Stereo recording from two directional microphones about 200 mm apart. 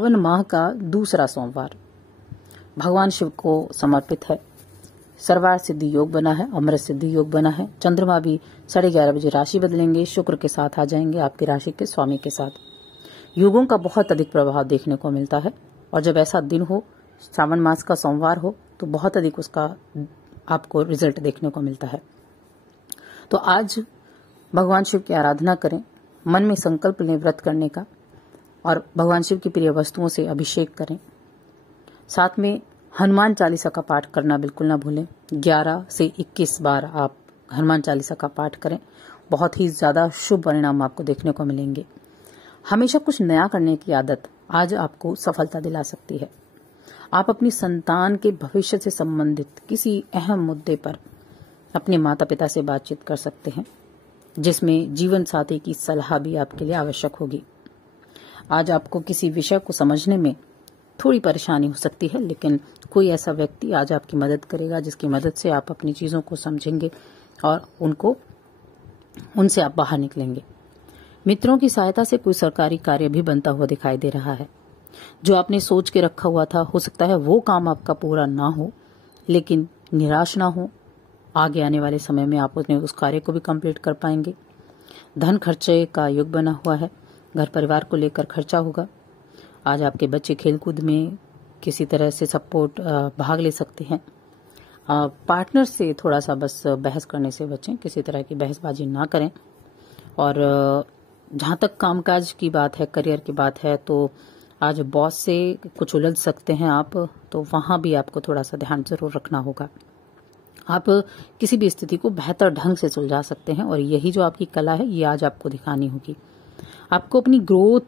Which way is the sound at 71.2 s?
30° left (ahead or behind).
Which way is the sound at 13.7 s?
15° left (ahead or behind).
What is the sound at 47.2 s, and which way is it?
A woman's voice, 20° left (ahead or behind).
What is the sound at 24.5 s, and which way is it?
A woman's voice, 20° left (ahead or behind).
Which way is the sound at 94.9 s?
20° left (ahead or behind).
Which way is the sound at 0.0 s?
15° left (ahead or behind).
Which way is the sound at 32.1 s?
15° left (ahead or behind).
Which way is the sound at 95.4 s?
5° left (ahead or behind).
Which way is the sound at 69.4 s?
15° left (ahead or behind).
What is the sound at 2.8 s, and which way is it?
A woman's voice, 20° left (ahead or behind).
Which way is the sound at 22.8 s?
25° left (ahead or behind).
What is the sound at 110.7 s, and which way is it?
A woman's voice, 30° left (ahead or behind).